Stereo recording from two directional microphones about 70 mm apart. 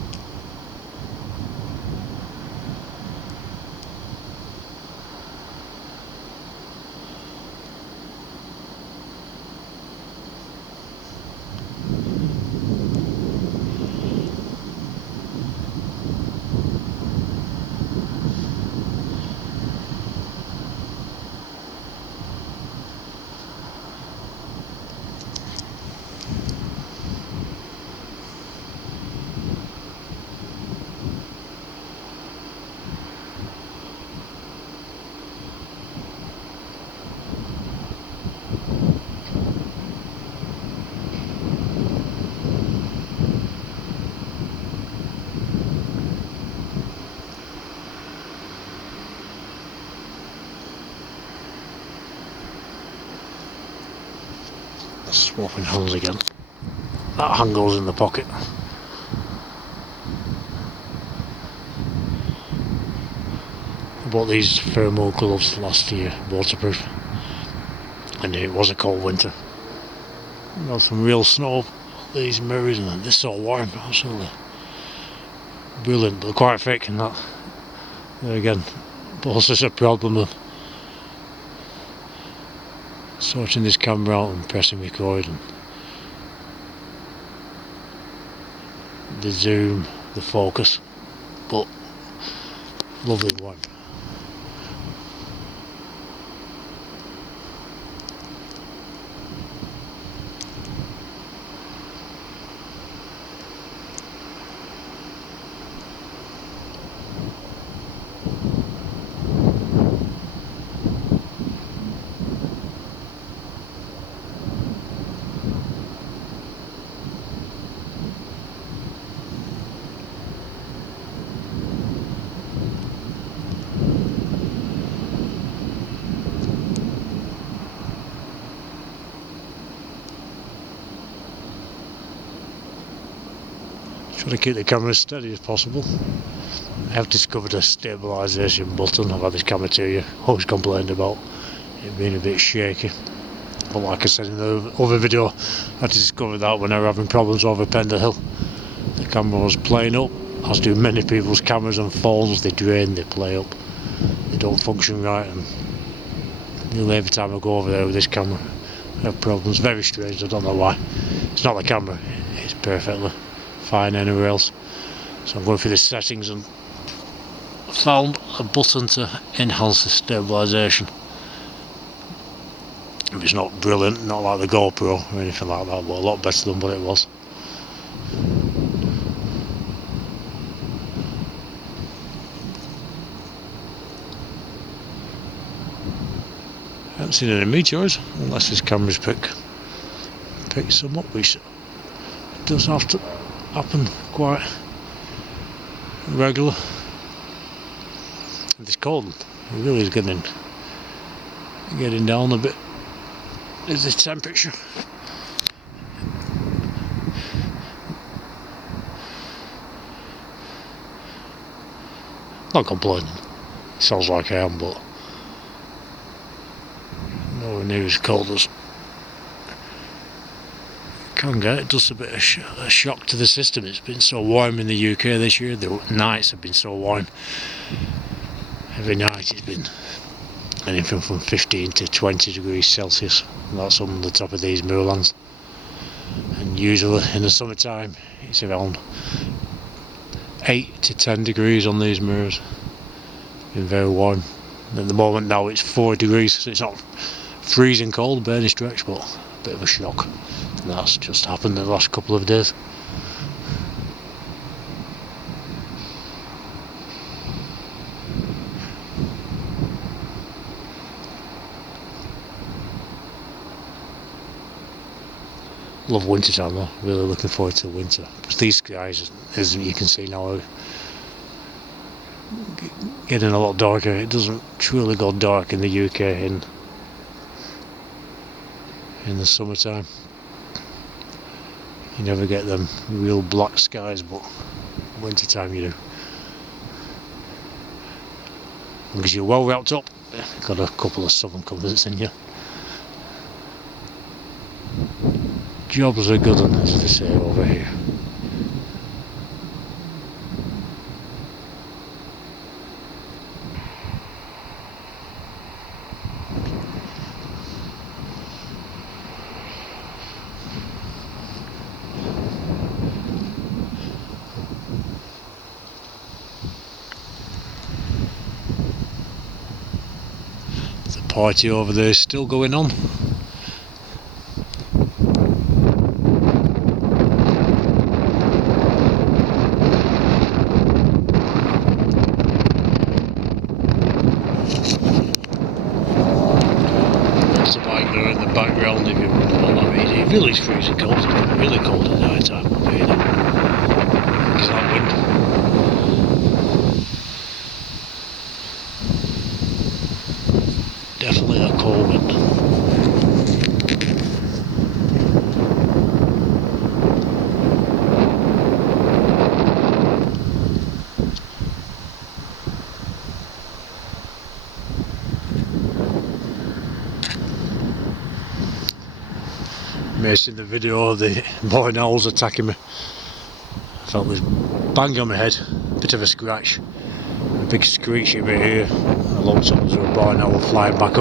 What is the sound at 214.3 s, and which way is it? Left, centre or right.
Speech, centre.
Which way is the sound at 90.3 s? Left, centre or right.
Centre.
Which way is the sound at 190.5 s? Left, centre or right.
Centre.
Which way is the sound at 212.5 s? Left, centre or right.
Centre.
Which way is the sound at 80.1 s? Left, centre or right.
Centre.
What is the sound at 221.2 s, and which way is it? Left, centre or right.
Speech, left.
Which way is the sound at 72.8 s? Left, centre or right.
Centre.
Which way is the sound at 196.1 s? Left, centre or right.
Centre.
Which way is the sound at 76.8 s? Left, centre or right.
Left.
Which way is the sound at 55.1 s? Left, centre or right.
Right.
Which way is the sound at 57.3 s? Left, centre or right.
Centre.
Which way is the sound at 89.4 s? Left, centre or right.
Centre.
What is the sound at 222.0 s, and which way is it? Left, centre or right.
Speech, centre.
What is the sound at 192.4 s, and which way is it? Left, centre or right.
Speech, right.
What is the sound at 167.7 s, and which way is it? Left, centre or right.
Speech, centre.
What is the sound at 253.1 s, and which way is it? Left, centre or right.
Wind noise, right.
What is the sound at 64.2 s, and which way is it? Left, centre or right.
Speech, centre.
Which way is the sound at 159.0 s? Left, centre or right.
Right.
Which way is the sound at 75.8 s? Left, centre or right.
Centre.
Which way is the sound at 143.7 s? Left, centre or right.
Right.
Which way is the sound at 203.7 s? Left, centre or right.
Right.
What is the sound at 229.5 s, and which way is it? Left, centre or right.
Speech, centre.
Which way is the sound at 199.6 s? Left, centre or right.
Right.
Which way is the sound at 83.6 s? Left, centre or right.
Centre.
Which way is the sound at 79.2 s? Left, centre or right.
Centre.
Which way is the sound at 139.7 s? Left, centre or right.
Centre.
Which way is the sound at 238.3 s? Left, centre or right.
Centre.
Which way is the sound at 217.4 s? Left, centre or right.
Centre.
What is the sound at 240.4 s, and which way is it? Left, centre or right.
Speech, centre.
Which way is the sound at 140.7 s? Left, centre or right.
Right.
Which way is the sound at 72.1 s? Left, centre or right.
Centre.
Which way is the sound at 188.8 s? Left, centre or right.
Centre.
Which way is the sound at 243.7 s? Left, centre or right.
Centre.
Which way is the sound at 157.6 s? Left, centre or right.
Centre.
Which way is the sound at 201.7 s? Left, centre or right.
Right.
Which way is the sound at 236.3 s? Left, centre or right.
Centre.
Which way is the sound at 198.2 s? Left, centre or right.
Centre.